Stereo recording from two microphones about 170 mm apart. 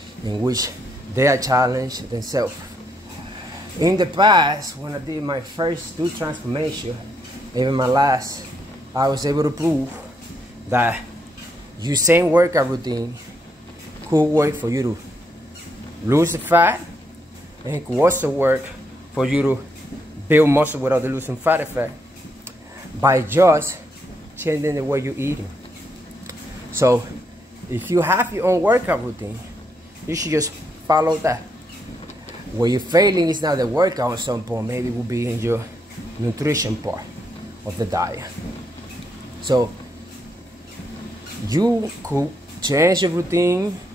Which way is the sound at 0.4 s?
20° right (ahead or behind).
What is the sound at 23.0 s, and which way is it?
Speech, 15° right (ahead or behind).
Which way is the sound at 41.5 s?
20° right (ahead or behind).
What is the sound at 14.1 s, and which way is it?
A man's voice, 15° right (ahead or behind).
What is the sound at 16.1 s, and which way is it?
A man's voice, 15° right (ahead or behind).